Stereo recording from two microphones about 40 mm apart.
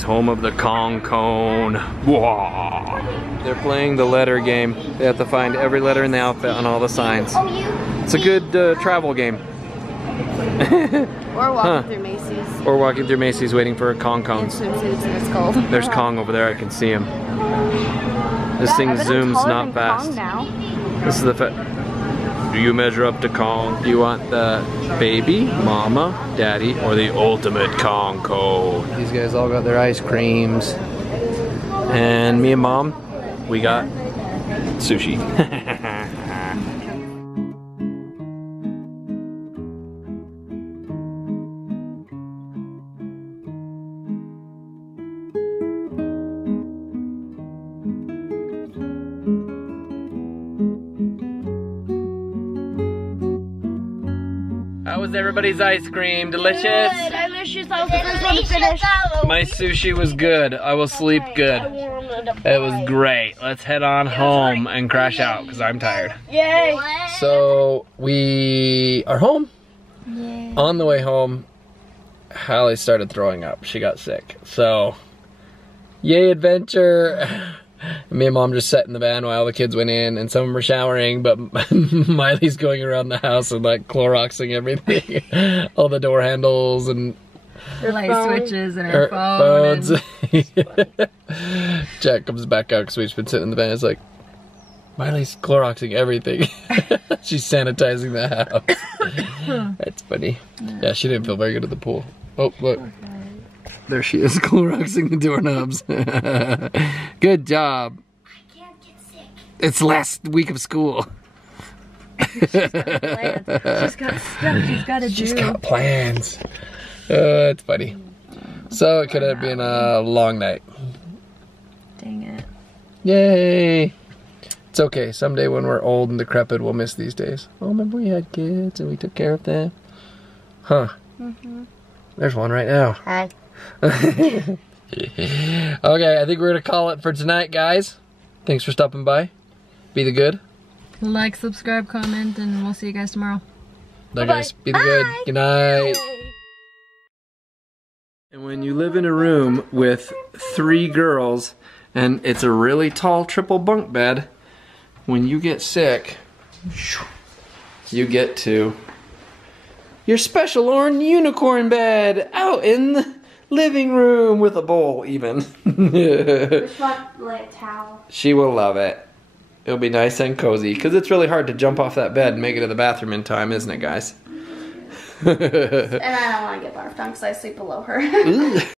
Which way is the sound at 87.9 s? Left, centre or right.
Centre.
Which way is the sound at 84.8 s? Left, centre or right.
Centre.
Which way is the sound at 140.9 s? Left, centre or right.
Right.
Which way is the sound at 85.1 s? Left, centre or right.
Centre.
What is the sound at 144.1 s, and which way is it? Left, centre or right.
Speech, centre.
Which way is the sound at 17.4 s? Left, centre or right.
Centre.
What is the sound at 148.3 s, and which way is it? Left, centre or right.
Speech, centre.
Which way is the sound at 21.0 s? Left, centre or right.
Centre.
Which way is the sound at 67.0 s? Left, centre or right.
Centre.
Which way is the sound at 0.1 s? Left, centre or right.
Centre.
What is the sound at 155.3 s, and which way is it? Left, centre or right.
Speech, centre.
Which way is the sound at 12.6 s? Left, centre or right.
Centre.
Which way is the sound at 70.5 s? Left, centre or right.
Centre.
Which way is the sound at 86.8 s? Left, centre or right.
Centre.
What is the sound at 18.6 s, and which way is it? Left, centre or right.
Speech, centre.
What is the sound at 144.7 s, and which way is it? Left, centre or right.
Speech, centre.